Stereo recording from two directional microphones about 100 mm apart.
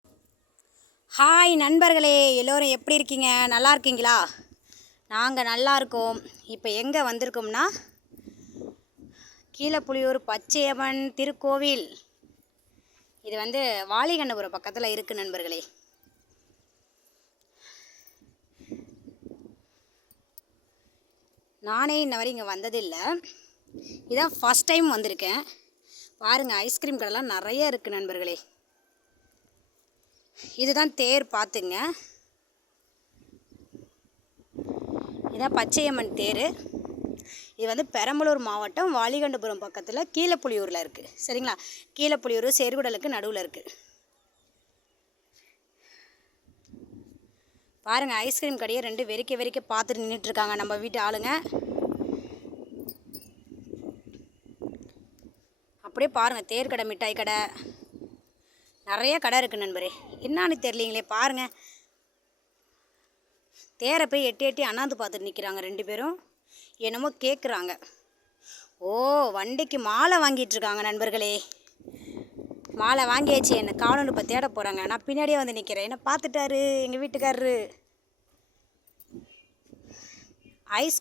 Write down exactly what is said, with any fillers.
Hi நண்பர்களே, எல்லோரும் எப்படி இருக்கீங்க? நல்லா இருக்கீங்களா? நாங்கள் நல்லா இருக்கோம். இப்போ எங்கே வந்திருக்கோம்னா கீழப்புலியூர் பச்சையம்மன் திருக்கோவில். இது வந்து வாலிகண்டபுரம் பக்கத்தில் இருக்குது நண்பர்களே. நானே இன்ன வரை இங்கே வந்ததில்லை, இதான் ஃபஸ்ட் டைம் வந்திருக்கேன். பாருங்கள், ஐஸ்கிரீம் கடைலாம் நிறைய இருக்குது நண்பர்களே. இதுதான் தேர், பார்த்துங்க. இதான் பச்சையம்மன் தேர். இது வந்து பெரம்பலூர் மாவட்டம் வாலிகண்டபுரம் பக்கத்தில் கீழப்புலியூரில் இருக்குது. சரிங்களா? கீழப்புலியூர் சேர்குடலுக்கு நடுவில் இருக்குது. பாருங்கள், ஐஸ்கிரீம் கடையை ரெண்டு வெறிக்க வெறிக்க பார்த்துட்டு நின்றுட்டுருக்காங்க நம்ம வீட்டு ஆளுங்க. அப்படியே பாருங்கள், தேர் கடை, மிட்டாய் கடை, நிறைய கடை இருக்குது நண்பரே. என்னான்னு தெரியலீங்களே, பாருங்கள். தேரை போய் எட்டி எட்டி அண்ணாந்து பார்த்துட்டு நிற்கிறாங்க ரெண்டு பேரும். என்னமோ கேட்குறாங்க. ஓ, வண்டிக்கு மாலை வாங்கிட்டுருக்காங்க நண்பர்களே. மாலை வாங்கியாச்சு. என்னை காவலன் இப்போ தேட போகிறாங்க. நான் பின்னாடியே வந்து நிற்கிறேன். என்னை பார்த்துட்டாரு எங்கள் வீட்டுக்காரரு. ஐஸ்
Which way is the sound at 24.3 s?
55° left (ahead or behind).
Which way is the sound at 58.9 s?
10° right (ahead or behind).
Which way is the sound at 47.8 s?
Centre (ahead or behind).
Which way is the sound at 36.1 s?
5° left (ahead or behind).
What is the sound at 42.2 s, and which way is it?
A woman's voice, 15° left (ahead or behind).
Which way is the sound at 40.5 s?
15° left (ahead or behind).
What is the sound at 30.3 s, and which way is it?
A woman's voice, 35° left (ahead or behind).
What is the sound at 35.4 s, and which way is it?
Speech, centre (ahead or behind).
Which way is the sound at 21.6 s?
35° left (ahead or behind).